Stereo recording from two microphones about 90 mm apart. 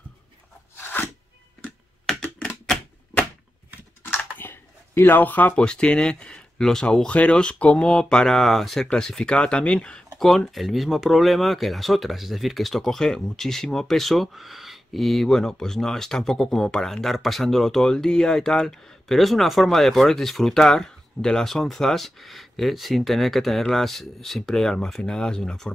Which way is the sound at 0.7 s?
25° left (ahead or behind).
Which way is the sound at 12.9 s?
5° left (ahead or behind).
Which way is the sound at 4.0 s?
20° left (ahead or behind).